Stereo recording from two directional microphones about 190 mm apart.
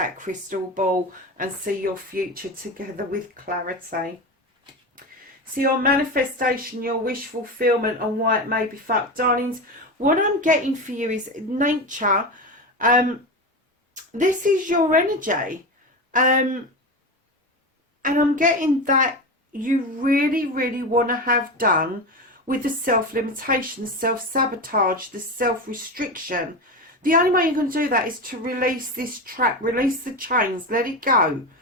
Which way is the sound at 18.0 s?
45° right (ahead or behind).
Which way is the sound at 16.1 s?
45° right (ahead or behind).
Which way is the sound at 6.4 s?
50° right (ahead or behind).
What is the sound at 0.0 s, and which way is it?
Speech, 45° right (ahead or behind).